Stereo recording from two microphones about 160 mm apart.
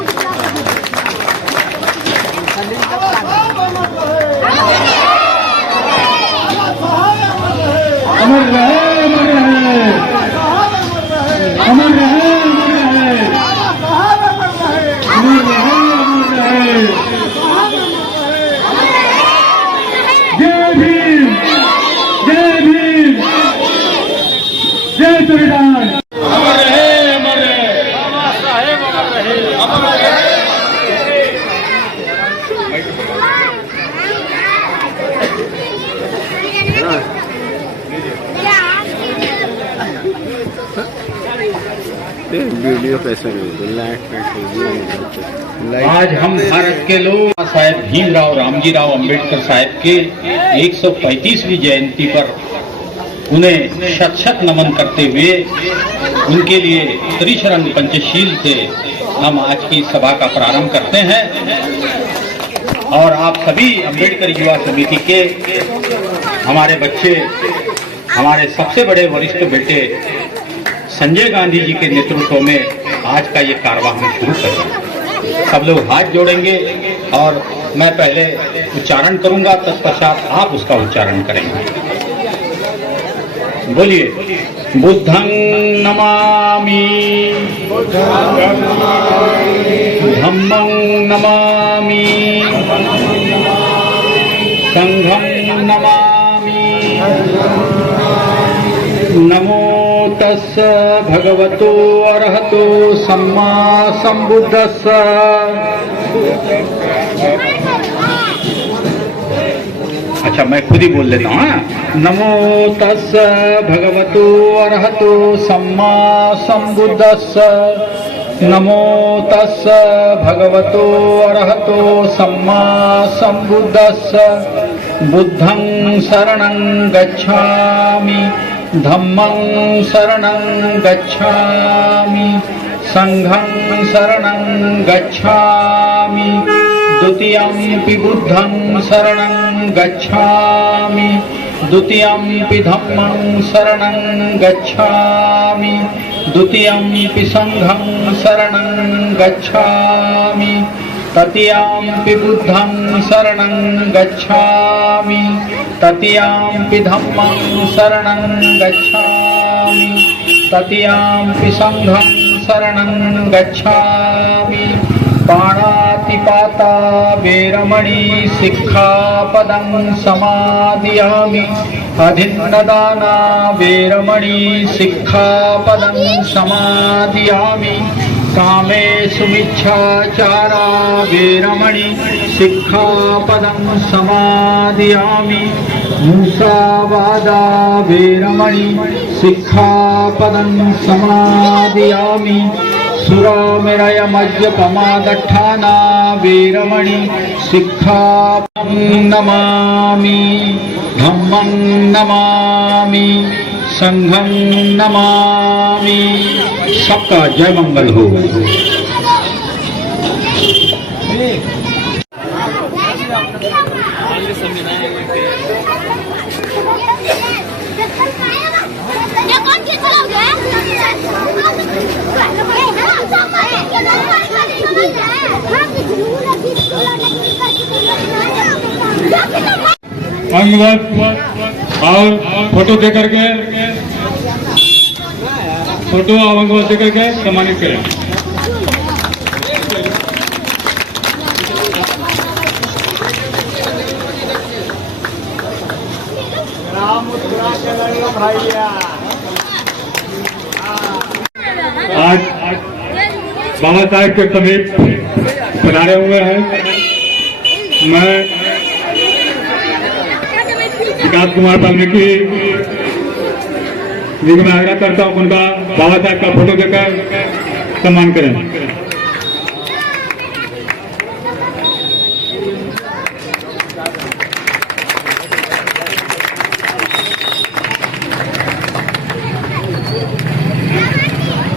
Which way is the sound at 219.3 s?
35° right (ahead or behind).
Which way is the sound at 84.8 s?
40° right (ahead or behind).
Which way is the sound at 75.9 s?
35° right (ahead or behind).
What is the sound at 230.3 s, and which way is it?
A man's voice, 30° right (ahead or behind).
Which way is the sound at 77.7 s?
35° right (ahead or behind).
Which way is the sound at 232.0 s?
45° right (ahead or behind).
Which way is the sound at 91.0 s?
40° right (ahead or behind).